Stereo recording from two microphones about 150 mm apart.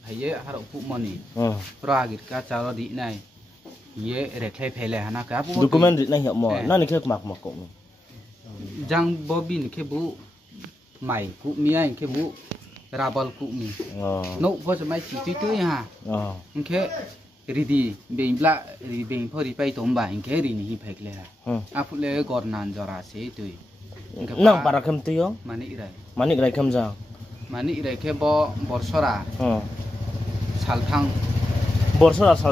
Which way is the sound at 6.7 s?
15° left (ahead or behind).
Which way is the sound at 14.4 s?
10° right (ahead or behind).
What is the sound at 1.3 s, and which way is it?
Speech, 15° left (ahead or behind).